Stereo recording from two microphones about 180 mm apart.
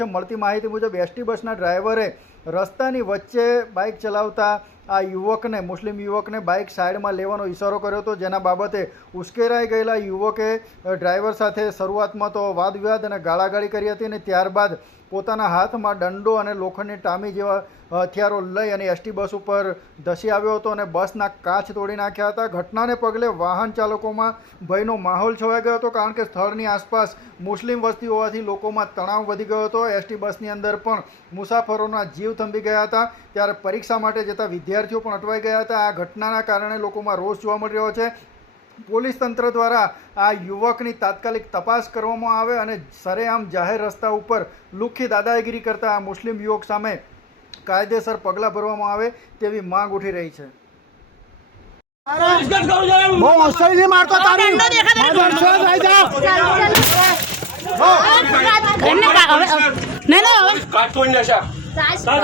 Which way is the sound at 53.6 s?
25° right (ahead or behind).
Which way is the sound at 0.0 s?
15° left (ahead or behind).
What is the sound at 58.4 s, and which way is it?
Speech, centre (ahead or behind).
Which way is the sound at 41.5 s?
20° left (ahead or behind).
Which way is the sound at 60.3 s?
30° right (ahead or behind).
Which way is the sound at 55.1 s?
45° right (ahead or behind).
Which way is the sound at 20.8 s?
20° left (ahead or behind).